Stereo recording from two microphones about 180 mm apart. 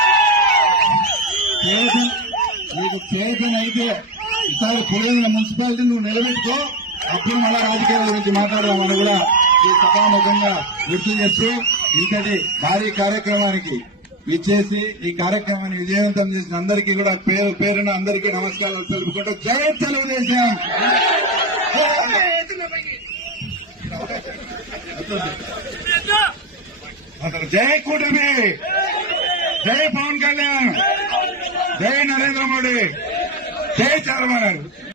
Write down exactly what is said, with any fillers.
నీకు చేతనైతే ఈసారి పులివెందుల మున్సిపాలిటీ నువ్వు నిలబెట్టుకో, అప్పుడు మళ్ళా రాజకీయాల గురించి మాట్లాడదామని కూడా ఈ సభాముఖంగా గుర్తు చేస్తూ ఇంతటి భారీ కార్యక్రమానికి ఇచ్చేసి ఈ కార్యక్రమాన్ని విజయవంతం చేసిన అందరికీ కూడా పేరు పేరున అందరికీ నమస్కారాలు తెలుపుకుంటూ జై తెలుగుదేశం. జై కూటమి, జై పవన్ కళ్యాణ్, జై నరేంద్ర మోడీ, జై చంద్రబాబు.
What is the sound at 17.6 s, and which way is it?
A man's voice, 20° right (ahead or behind).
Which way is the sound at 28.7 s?
60° left (ahead or behind).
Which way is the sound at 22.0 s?
20° right (ahead or behind).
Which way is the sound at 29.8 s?
15° right (ahead or behind).